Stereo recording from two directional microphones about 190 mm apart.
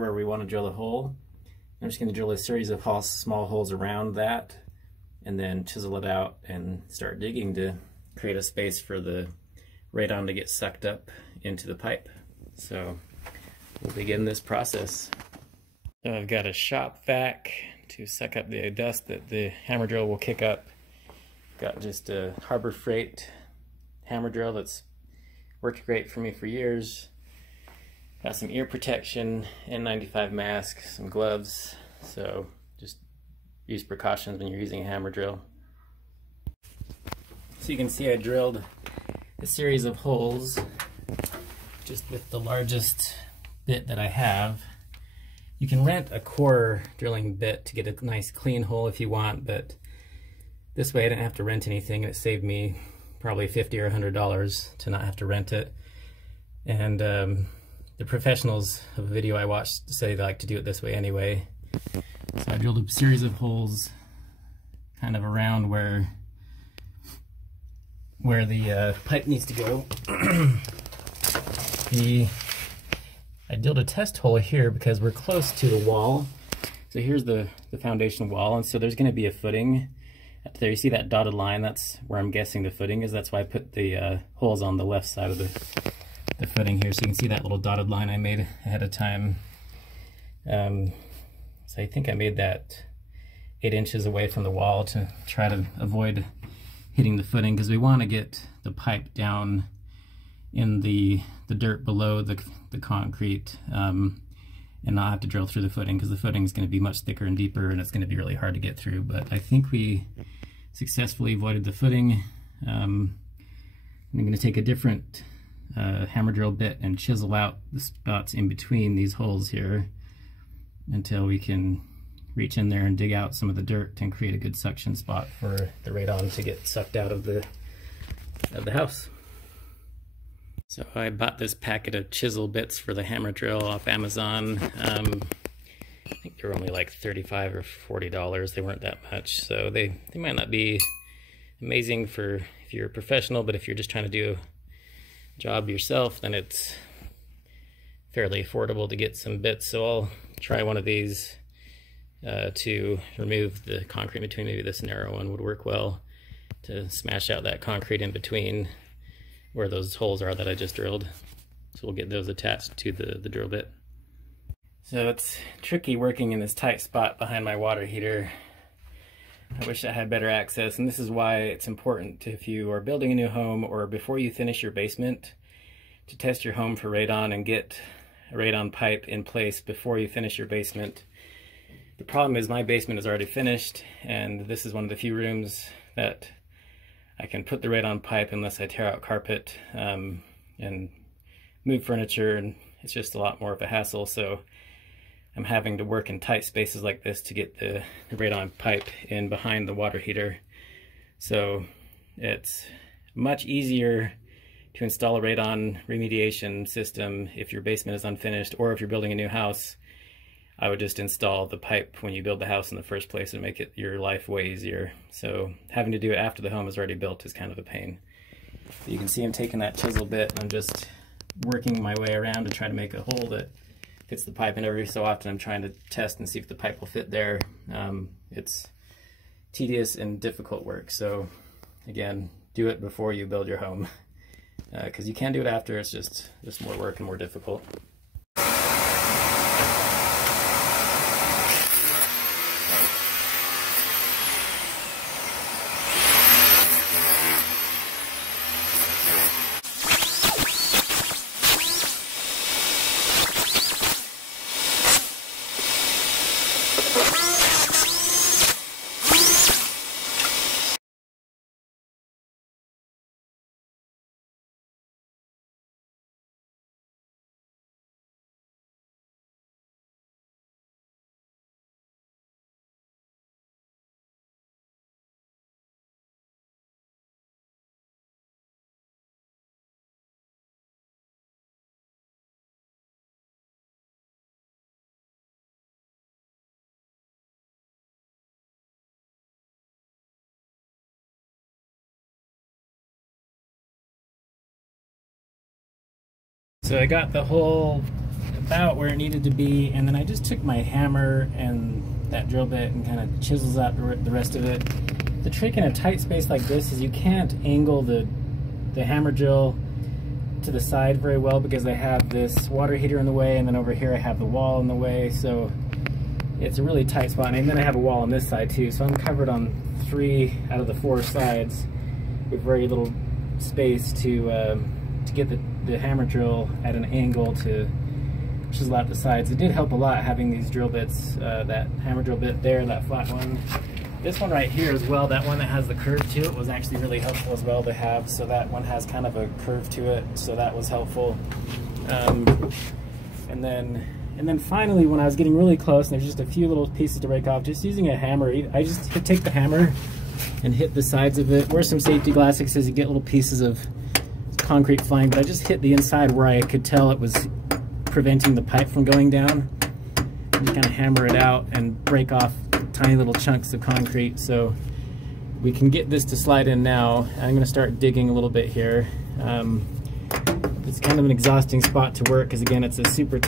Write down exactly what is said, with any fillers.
where we want to drill a hole. I'm just going to drill a series of small holes around that and then chisel it out and start digging to create a space for the radon to get sucked up into the pipe. So we'll begin this process. So I've got a shop vac to suck up the dust that the hammer drill will kick up. Got just a Harbor Freight hammer drill that's worked great for me for years. Got some ear protection, N ninety-five mask, some gloves, so just use precautions when you're using a hammer drill. So you can see I drilled a series of holes just with the largest bit that I have. You can rent a core drilling bit to get a nice clean hole if you want, but this way I didn't have to rent anything, and it saved me probably fifty or a hundred dollars to not have to rent it. And um, the professionals of a video I watched say they like to do it this way anyway. So I drilled a series of holes kind of around where where the uh, pipe needs to go. the I drilled a test hole here because we're close to the wall. So here's the, the foundation wall, and so there's going to be a footing. There you see that dotted line, that's where I'm guessing the footing is. That's why I put the uh, holes on the left side of the the footing here, so you can see that little dotted line I made ahead of time. Um, so I think I made that eight inches away from the wall to try to avoid hitting the footing, because we want to get the pipe down in the the dirt below the, the concrete um, and not have to drill through the footing, because the footing is going to be much thicker and deeper and it's going to be really hard to get through. But I think we successfully avoided the footing. Um, I'm going to take a different Uh, hammer drill bit and chisel out the spots in between these holes here until we can reach in there and dig out some of the dirt and create a good suction spot for the radon to get sucked out of the of the house. So I bought this packet of chisel bits for the hammer drill off Amazon. Um, I think they were only like thirty-five or forty dollars. They weren't that much, so they, they might not be amazing for if you're a professional, but if you're just trying to do job yourself, then it's fairly affordable to get some bits. So I'll try one of these uh, to remove the concrete in between. Maybe this narrow one would work well to smash out that concrete in between where those holes are that I just drilled. So we'll get those attached to the, the drill bit. So it's tricky working in this tight spot behind my water heater. I wish I had better access, and this is why it's important to, if you are building a new home or before you finish your basement, to test your home for radon and get a radon pipe in place before you finish your basement. The problem is my basement is already finished, and this is one of the few rooms that I can put the radon pipe unless I tear out carpet um, and move furniture, and it's just a lot more of a hassle. So I'm having to work in tight spaces like this to get the, the radon pipe in behind the water heater. So it's much easier to install a radon remediation system if your basement is unfinished, or if you're building a new house. I would just install the pipe when you build the house in the first place and make it your life way easier. So having to do it after the home is already built is kind of a pain. So you can see I'm taking that chisel bit and I'm just working my way around to try to make a hole that fits the pipe, and every so often I'm trying to test and see if the pipe will fit there. Um, it's tedious and difficult work, so again, do it before you build your home, because uh, you can do it after. It's just, just more work and more difficult. So I got the hole about where it needed to be, and then I just took my hammer and that drill bit and kind of chisels out the rest of it. The trick in a tight space like this is you can't angle the, the hammer drill to the side very well, because I have this water heater in the way, and then over here I have the wall in the way, so it's a really tight spot. And then I have a wall on this side too, so I'm covered on three out of the four sides with very little space to um, to get the, the hammer drill at an angle to chisel out the sides. It did help a lot having these drill bits, uh, that hammer drill bit there, that flat one. This one right here as well, that one that has the curve to it, was actually really helpful as well to have. So that one has kind of a curve to it, so that was helpful. Um, and then and then finally, when I was getting really close and there's just a few little pieces to break off, just using a hammer, I just could take the hammer and hit the sides of it. Wear some safety glasses because you get little pieces of concrete flying, but I just hit the inside where I could tell it was preventing the pipe from going down. And just kind of hammer it out and break off tiny little chunks of concrete. So we can get this to slide in now. I'm going to start digging a little bit here. Um, it's kind of an exhausting spot to work because again, it's a super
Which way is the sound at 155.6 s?
Centre (ahead or behind).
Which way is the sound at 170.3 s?
Centre (ahead or behind).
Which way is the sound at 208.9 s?
Centre (ahead or behind).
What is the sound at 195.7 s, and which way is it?
Speech, 20° right (ahead or behind).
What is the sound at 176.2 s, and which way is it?
Speech, centre (ahead or behind).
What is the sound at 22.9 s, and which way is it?
Speech, centre (ahead or behind).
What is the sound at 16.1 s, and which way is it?
Speech, 5° right (ahead or behind).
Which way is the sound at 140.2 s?
Centre (ahead or behind).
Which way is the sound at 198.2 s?
Centre (ahead or behind).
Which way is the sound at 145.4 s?
Centre (ahead or behind).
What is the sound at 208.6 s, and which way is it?
Speech, 15° right (ahead or behind).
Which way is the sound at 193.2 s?
Centre (ahead or behind).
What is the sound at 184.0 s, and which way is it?
Speech, centre (ahead or behind).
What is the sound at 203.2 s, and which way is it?
Speech, centre (ahead or behind).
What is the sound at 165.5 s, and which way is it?
Speech, centre (ahead or behind).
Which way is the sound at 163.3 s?
5° left (ahead or behind).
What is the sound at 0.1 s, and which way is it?
Speech, centre (ahead or behind).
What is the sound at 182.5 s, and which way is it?
Speech, 5° right (ahead or behind).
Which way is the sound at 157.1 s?
Centre (ahead or behind).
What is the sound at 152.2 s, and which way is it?
Speech, centre (ahead or behind).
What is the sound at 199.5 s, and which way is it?
Speech, 65° right (ahead or behind).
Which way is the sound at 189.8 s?
Centre (ahead or behind).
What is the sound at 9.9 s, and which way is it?
Speech, 10° left (ahead or behind).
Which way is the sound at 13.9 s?
5° left (ahead or behind).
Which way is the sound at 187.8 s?
5° right (ahead or behind).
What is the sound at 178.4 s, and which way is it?
Speech, centre (ahead or behind).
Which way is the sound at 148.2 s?
Centre (ahead or behind).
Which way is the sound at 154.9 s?
10° left (ahead or behind).